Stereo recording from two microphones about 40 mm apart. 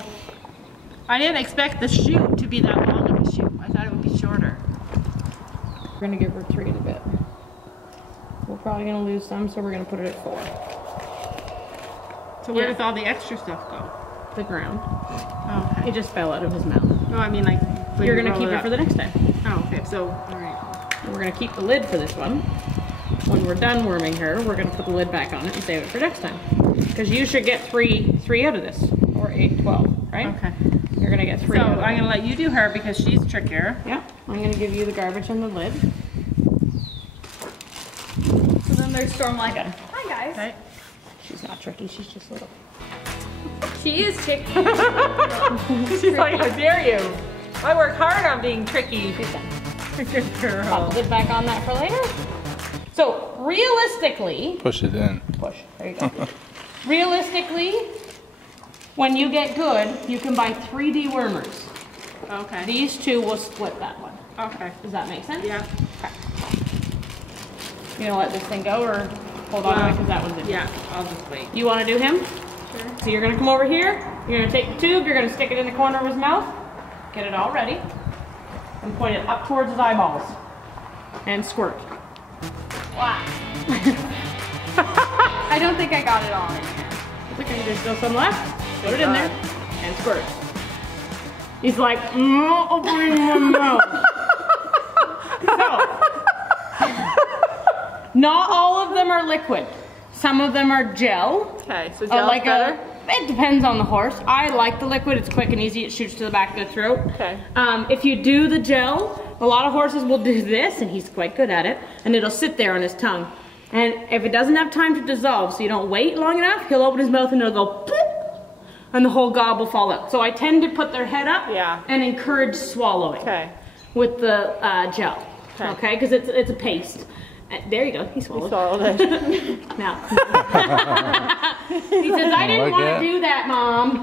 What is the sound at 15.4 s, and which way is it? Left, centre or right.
Speech, centre.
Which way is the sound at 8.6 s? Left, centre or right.
Right.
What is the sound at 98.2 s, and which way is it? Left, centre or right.
A woman's voice, left.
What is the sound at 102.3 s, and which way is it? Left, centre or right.
A woman's voice, left.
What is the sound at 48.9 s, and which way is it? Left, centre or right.
A woman's voice, centre.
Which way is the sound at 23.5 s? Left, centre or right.
Right.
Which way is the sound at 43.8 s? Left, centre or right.
Left.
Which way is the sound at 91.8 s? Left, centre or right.
Left.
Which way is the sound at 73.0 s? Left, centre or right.
Right.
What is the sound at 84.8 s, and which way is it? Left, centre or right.
Music, right.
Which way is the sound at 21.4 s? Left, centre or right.
Right.